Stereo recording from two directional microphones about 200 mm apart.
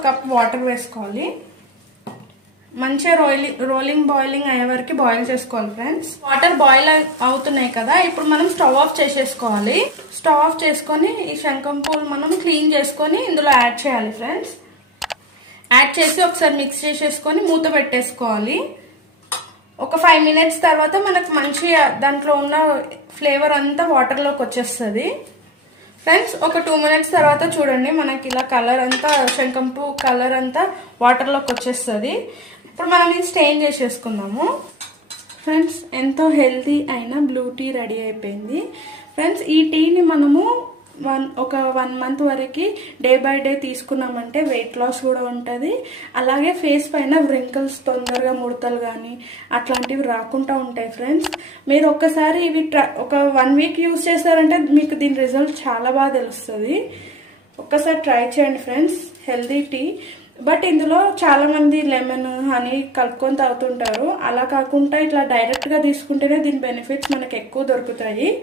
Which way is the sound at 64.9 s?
30° right (ahead or behind).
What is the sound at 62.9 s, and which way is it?
A woman's voice, 30° right (ahead or behind).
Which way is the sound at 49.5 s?
30° right (ahead or behind).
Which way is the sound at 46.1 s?
30° right (ahead or behind).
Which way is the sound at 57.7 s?
40° right (ahead or behind).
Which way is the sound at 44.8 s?
30° right (ahead or behind).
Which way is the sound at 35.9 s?
30° right (ahead or behind).